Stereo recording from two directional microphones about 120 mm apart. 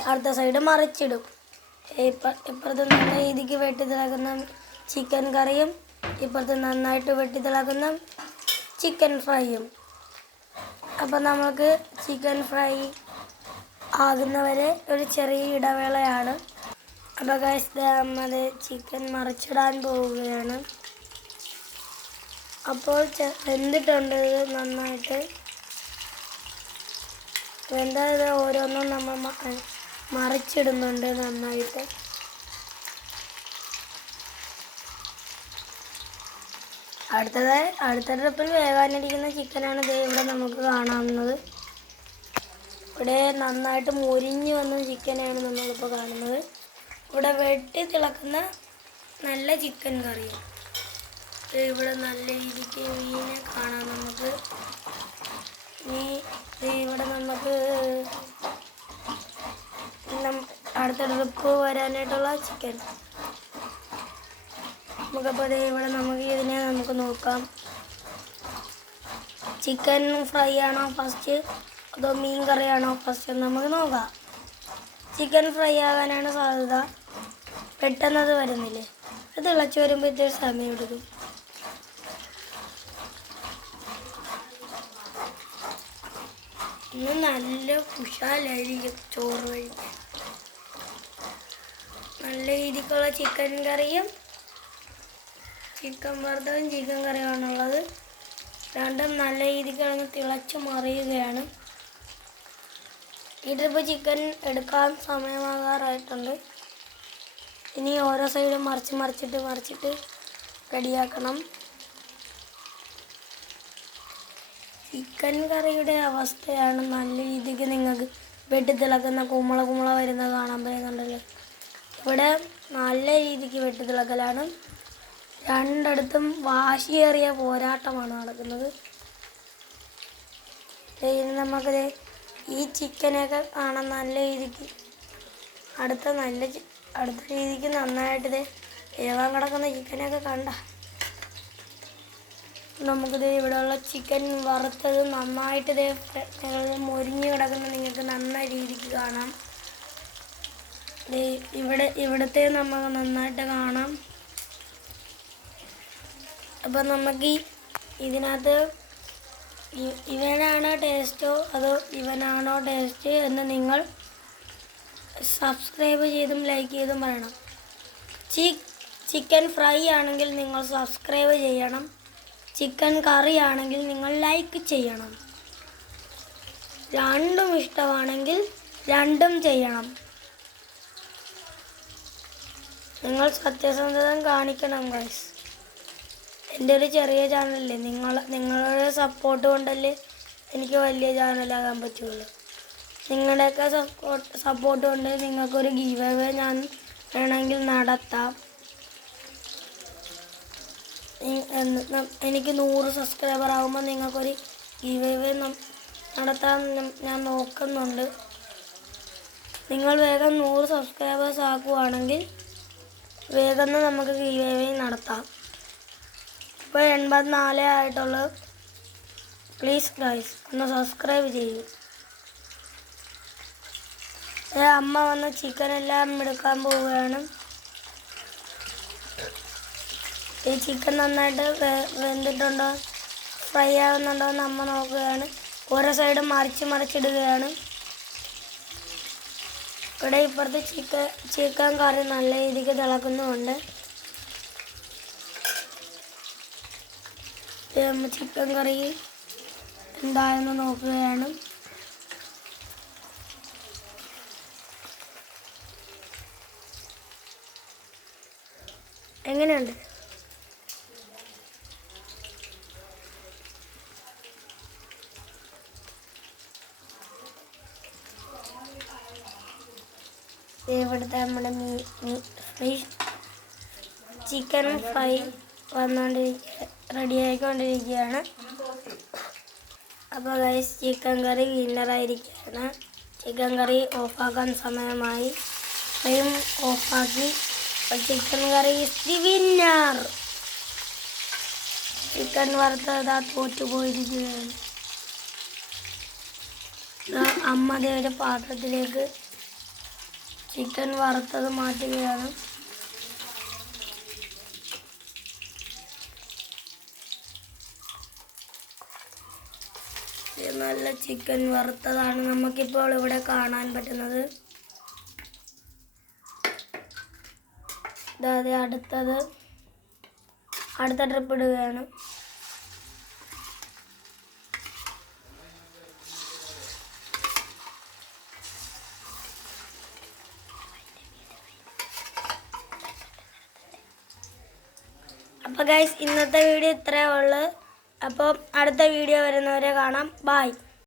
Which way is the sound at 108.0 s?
25° left (ahead or behind).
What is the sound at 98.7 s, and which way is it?
Speech, 80° left.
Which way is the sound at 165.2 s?
45° left (ahead or behind).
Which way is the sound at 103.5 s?
30° left (ahead or behind).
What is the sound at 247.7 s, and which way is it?
Speech, 40° left (ahead or behind).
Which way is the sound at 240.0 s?
25° left (ahead or behind).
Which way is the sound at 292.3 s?
10° left (ahead or behind).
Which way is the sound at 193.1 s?
40° left (ahead or behind).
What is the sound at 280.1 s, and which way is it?
Speech, 20° left (ahead or behind).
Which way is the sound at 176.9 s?
45° left (ahead or behind).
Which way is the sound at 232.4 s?
30° left (ahead or behind).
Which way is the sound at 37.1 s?
25° left (ahead or behind).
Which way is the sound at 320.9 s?
20° left (ahead or behind).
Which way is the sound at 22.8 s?
25° left (ahead or behind).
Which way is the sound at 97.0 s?
90° left.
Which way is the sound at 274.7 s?
20° left (ahead or behind).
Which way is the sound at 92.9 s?
90° left.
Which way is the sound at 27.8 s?
30° left (ahead or behind).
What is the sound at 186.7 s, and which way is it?
Speech, 40° left (ahead or behind).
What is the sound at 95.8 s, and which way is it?
Speech, 90° left.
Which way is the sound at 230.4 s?
25° left (ahead or behind).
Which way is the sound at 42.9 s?
35° left (ahead or behind).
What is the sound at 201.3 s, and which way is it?
Speech, 50° left (ahead or behind).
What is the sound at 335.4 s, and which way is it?
A woman's voice, 10° left (ahead or behind).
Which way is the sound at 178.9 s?
30° left (ahead or behind).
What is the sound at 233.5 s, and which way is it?
Speech, 30° left (ahead or behind).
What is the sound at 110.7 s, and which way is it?
Speech, 30° left (ahead or behind).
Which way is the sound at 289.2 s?
10° left (ahead or behind).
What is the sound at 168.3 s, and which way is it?
A woman's voice, 50° left (ahead or behind).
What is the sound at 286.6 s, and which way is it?
Speech, centre (ahead or behind).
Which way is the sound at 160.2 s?
55° left (ahead or behind).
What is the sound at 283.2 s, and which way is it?
Speech, 10° left (ahead or behind).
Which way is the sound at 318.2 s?
35° left (ahead or behind).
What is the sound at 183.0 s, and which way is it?
Speech, 35° left (ahead or behind).